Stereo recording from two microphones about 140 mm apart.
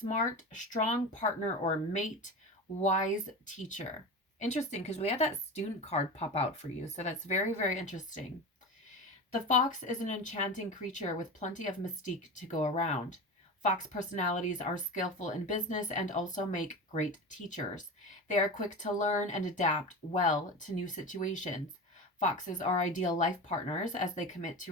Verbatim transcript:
smart, strong partner or mate, wise teacher. Interesting, because we had that student card pop out for you. So that's very, very interesting. The fox is an enchanting creature with plenty of mystique to go around. Fox personalities are skillful in business and also make great teachers. They are quick to learn and adapt well to new situations. Foxes are ideal life partners as they commit to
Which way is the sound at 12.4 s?
60° left (ahead or behind).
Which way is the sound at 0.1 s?
60° left (ahead or behind).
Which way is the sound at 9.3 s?
65° left (ahead or behind).